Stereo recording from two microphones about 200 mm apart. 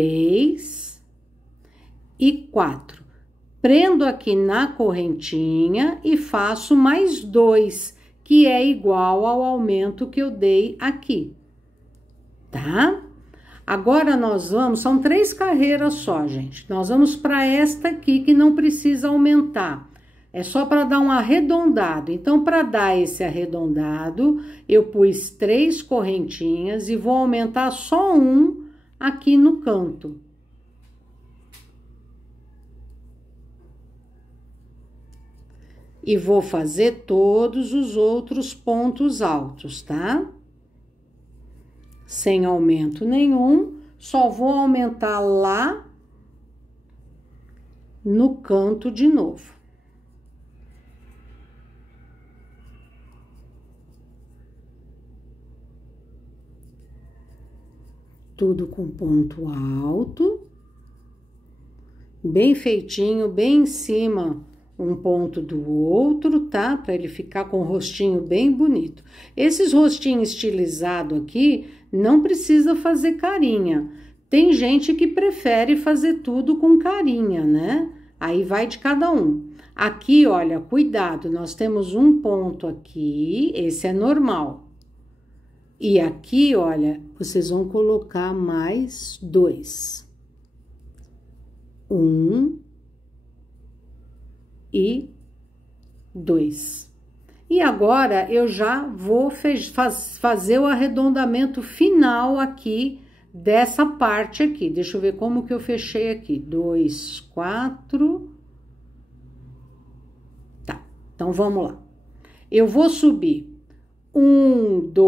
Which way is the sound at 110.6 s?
10° right (ahead or behind).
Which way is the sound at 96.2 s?
5° right (ahead or behind).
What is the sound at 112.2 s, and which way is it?
A woman's voice, 5° right (ahead or behind).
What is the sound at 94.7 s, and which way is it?
A woman's voice, 5° left (ahead or behind).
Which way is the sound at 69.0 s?
Centre (ahead or behind).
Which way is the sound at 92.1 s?
25° left (ahead or behind).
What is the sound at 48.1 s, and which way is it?
A woman's voice, centre (ahead or behind).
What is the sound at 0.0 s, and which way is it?
Speech, 5° right (ahead or behind).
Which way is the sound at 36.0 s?
Centre (ahead or behind).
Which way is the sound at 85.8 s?
Centre (ahead or behind).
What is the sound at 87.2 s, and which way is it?
Speech, 20° left (ahead or behind).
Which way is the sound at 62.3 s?
10° left (ahead or behind).